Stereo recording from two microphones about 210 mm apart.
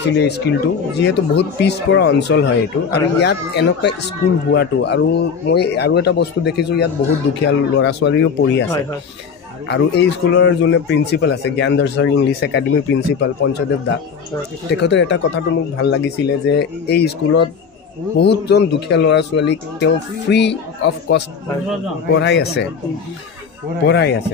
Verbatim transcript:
actually skill to যেহেতু বহুত পিছ পৰা অঞ্চল হয় এটো আৰু ইয়াত এনেকা স্কুল হোৱাটো আৰু মই আৰু এটা বস্তু দেখিছো ইয়াত বহুত দুখীয়া ল'ৰা ছোৱালীও পঢ়ি আছে আৰু এই স্কুলৰ যোনে প্ৰিন্সিপাল আছে জ্ঞানদৰ্শৰ ইংলিছ একাডেমিৰ প্ৰিন্সিপাল পঞ্চদেৱ দা তেখেতৰ এটা কথাটো মোক ভাল লাগিছিলে যে এই স্কুলত বহুত জন দুখীয়া ল'ৰা ছোৱালীক তেওঁ ফ্ৰী অফ কষ্ট পঢ়াই আছে পঢ়াই আছে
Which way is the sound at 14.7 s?
55° left (ahead or behind).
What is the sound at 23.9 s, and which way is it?
Speech, 55° left (ahead or behind).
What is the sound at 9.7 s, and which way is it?
Speech, 55° left (ahead or behind).